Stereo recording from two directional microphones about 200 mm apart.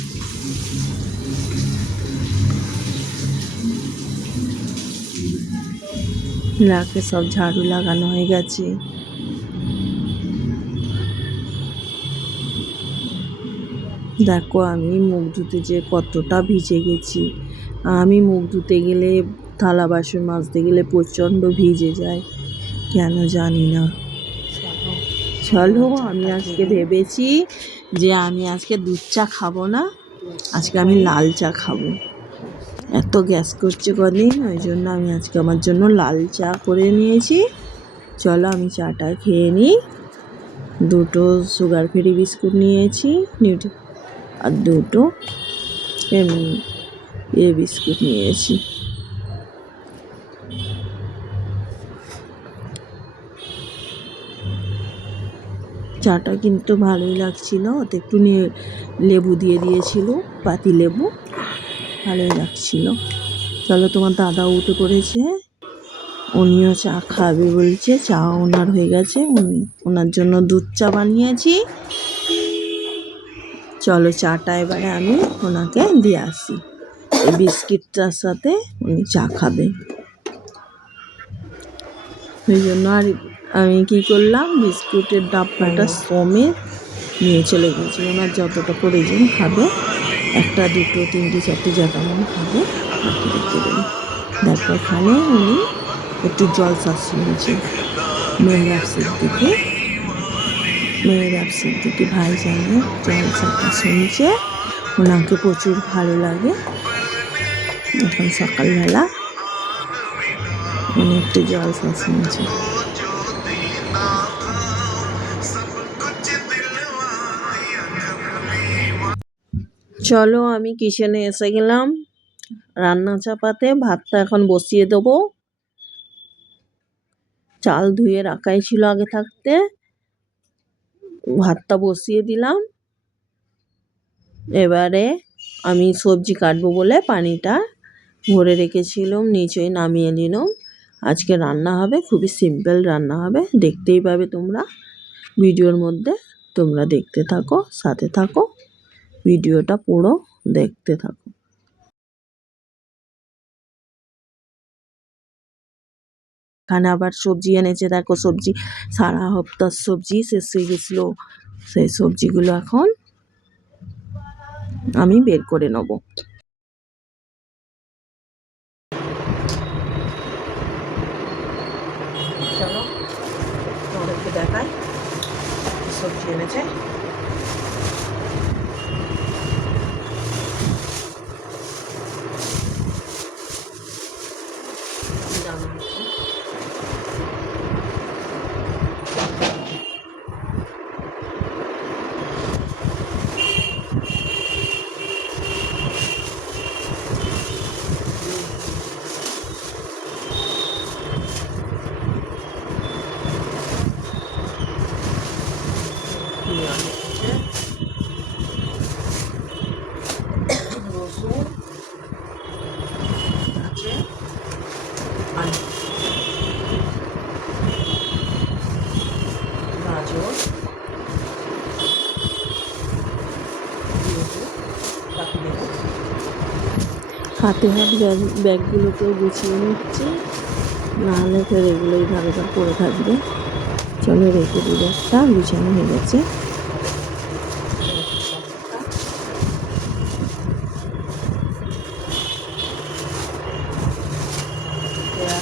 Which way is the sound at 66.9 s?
25° right (ahead or behind).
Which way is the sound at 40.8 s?
20° right (ahead or behind).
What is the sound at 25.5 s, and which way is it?
Speech, 15° right (ahead or behind).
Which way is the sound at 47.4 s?
20° right (ahead or behind).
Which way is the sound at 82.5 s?
20° right (ahead or behind).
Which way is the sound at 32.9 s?
20° right (ahead or behind).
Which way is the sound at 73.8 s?
15° right (ahead or behind).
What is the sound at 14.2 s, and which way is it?
Speech, 15° right (ahead or behind).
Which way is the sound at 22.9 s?
15° right (ahead or behind).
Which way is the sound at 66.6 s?
20° right (ahead or behind).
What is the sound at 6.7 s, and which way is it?
Speech, 10° right (ahead or behind).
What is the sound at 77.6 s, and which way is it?
Speech, 20° right (ahead or behind).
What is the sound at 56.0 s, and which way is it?
A woman's voice, 20° right (ahead or behind).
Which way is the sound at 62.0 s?
20° right (ahead or behind).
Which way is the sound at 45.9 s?
20° right (ahead or behind).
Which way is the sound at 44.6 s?
20° right (ahead or behind).